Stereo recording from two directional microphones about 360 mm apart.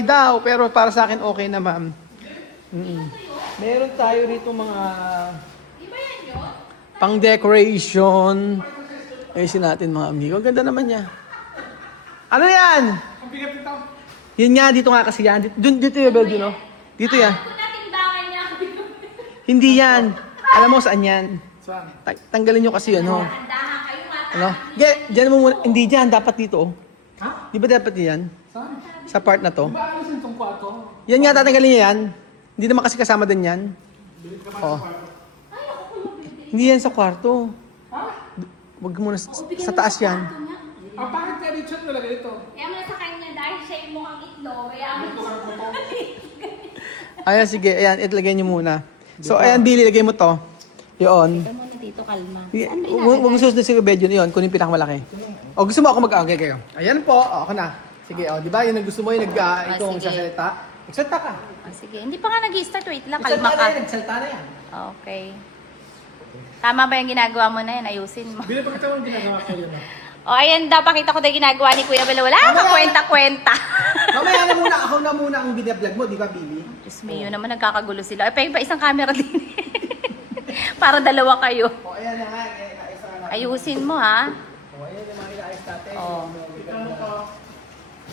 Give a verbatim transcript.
daw, pero para sa akin okay na, ma'am. Mm-mm. Meron tayo rito mga pang decoration. Ayusin natin mga amigo. Ang ganda naman niya. Ano yan? Yun nga, dito nga kasi yan. Dito, dito yung belt, you know? Dito yan. Hindi yan. Alam mo saan yan? Tanggalin nyo kasi ano. Ano? Diyan mo muna. Hindi dyan. Dapat dito. Ha? Di ba dapat yan? Sa part na to. Di ba alisin itong kwarto? Yan nga, tatanggalin niya yan. Hindi naman kasi kasama din yan. Oh. Hindi yan sa kwarto. Ha? Huwag muna sa, sa taas yan. Ah, bakit kaya Richard talaga ito? Kaya mo na sa kanya dahil siya yung mukhang itlog. Kaya mo ayan, sige. Ayan, itlagay niyo muna. So, ayan, Billy, lagay mo to. Yun. Ito muna dito, kalma. Huwag mo susunod sa bed yun. Yun, kung yung pinakamalaki. O, gusto mo ako mag-agay kayo? Ayan po. O, ako na. Sige, o, di ba? Yung gusto mo yung nag- uh, itong ah, sasalita. Nagsalta ka. Ah, sige. Hindi pa nga nag-i-start. Wait lang, kalma ka. Nagsalta na yan. Okay. Tama ba yung ginagawa mo na yan? Ayusin mo. Bila pakita mo yung ginagawa ko yun. O, ayan daw. Pakita ko na ginagawa ni Kuya Belo. Wala ka kwenta-kwenta. Mamaya na muna. Ako na muna ang binablog mo. Di ba, Billy? Diyos me, yun naman. Nagkakagulo sila. Ay, pa isang camera din. Para dalawa kayo. O, ayan na nga. Ayusin mo, ha? O, ayan na mga inaayos natin. O.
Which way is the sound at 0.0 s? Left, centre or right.
Centre.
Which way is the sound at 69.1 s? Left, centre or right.
Centre.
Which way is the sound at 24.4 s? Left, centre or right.
Centre.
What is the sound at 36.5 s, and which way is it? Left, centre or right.
Speech, centre.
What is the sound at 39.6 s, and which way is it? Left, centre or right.
A man's voice, centre.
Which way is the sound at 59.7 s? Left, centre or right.
Centre.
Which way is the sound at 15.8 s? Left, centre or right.
Centre.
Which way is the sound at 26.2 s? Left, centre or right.
Left.